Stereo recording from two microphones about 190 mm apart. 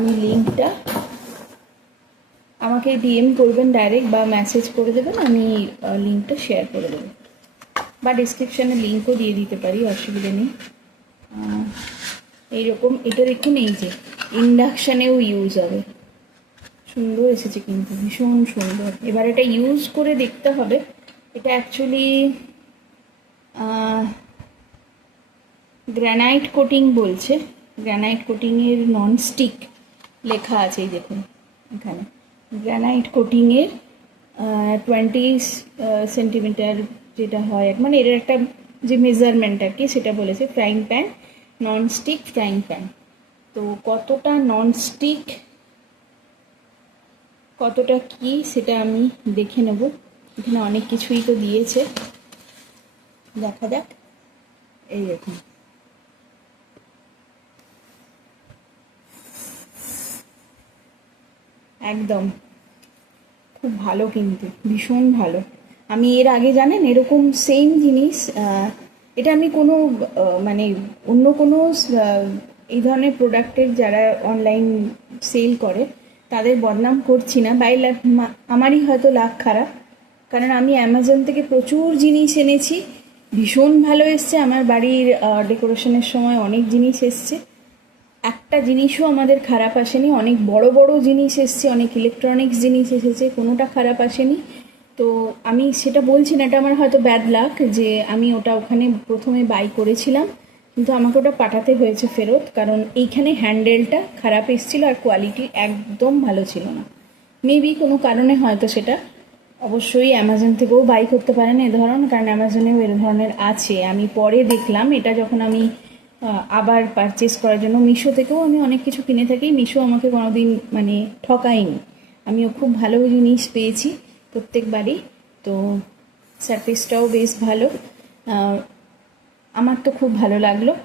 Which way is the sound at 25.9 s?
55° right (ahead or behind).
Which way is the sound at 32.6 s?
45° right (ahead or behind).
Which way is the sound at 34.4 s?
55° right (ahead or behind).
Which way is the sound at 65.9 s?
50° right (ahead or behind).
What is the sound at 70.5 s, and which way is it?
A woman's voice, 50° right (ahead or behind).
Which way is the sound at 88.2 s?
50° right (ahead or behind).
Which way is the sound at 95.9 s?
50° right (ahead or behind).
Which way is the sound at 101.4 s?
50° right (ahead or behind).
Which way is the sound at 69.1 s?
50° right (ahead or behind).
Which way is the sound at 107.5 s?
50° right (ahead or behind).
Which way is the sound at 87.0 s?
55° right (ahead or behind).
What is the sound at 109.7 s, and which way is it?
A woman's voice, 50° right (ahead or behind).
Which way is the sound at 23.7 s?
55° right (ahead or behind).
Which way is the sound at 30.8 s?
50° right (ahead or behind).